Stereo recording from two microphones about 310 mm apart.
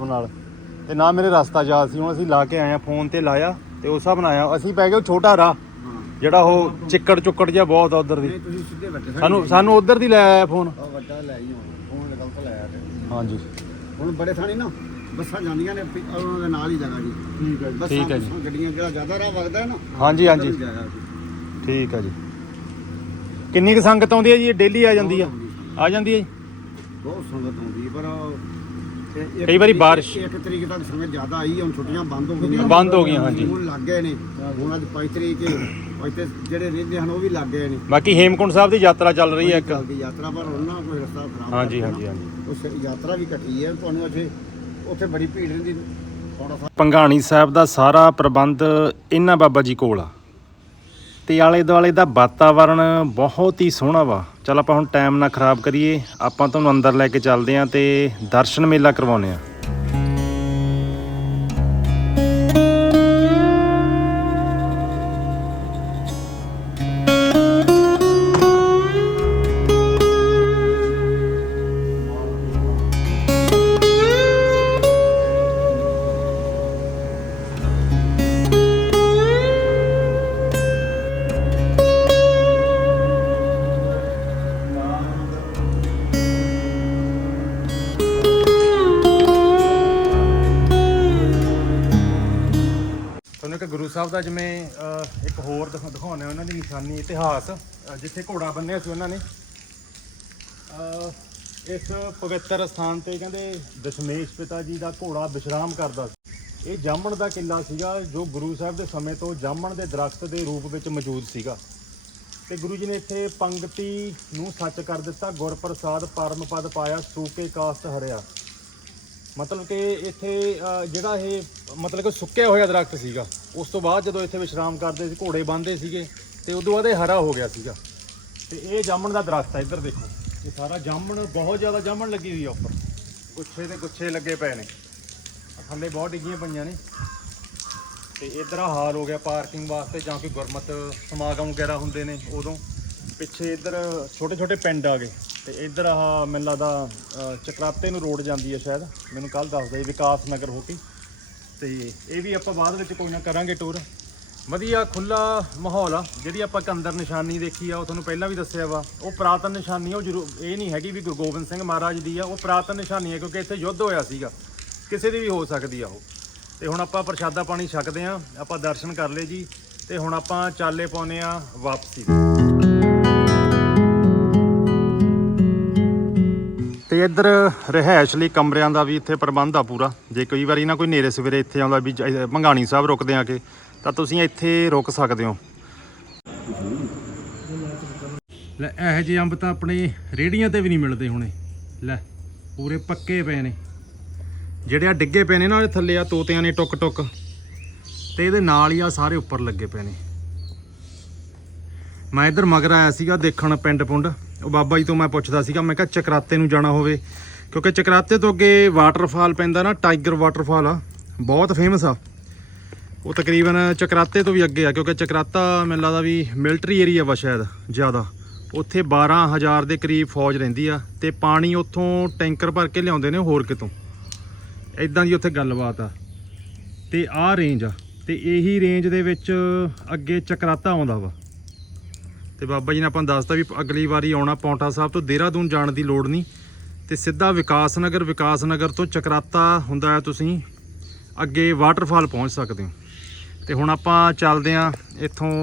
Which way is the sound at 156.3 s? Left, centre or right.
Centre.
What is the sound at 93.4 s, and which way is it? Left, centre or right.
Speech, centre.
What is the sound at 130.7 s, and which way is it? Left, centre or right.
Speech, left.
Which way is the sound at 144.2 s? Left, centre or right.
Right.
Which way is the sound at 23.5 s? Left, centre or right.
Centre.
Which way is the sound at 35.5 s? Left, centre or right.
Centre.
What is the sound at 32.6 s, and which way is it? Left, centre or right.
Speech, centre.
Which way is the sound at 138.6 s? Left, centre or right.
Centre.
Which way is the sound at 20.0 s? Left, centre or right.
Centre.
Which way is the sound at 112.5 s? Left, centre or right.
Right.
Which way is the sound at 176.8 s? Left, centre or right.
Centre.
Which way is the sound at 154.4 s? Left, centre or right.
Centre.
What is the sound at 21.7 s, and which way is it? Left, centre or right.
Speech, centre.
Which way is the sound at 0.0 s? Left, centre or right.
Centre.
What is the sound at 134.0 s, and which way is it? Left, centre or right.
Speech, centre.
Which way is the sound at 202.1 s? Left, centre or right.
Centre.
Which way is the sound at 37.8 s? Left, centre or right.
Centre.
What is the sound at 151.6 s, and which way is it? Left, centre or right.
Speech, right.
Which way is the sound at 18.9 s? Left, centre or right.
Right.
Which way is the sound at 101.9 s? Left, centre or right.
Right.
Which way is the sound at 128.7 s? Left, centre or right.
Centre.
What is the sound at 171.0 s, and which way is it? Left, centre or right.
Music, centre.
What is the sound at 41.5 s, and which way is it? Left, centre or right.
Speech, centre.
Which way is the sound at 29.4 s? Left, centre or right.
Centre.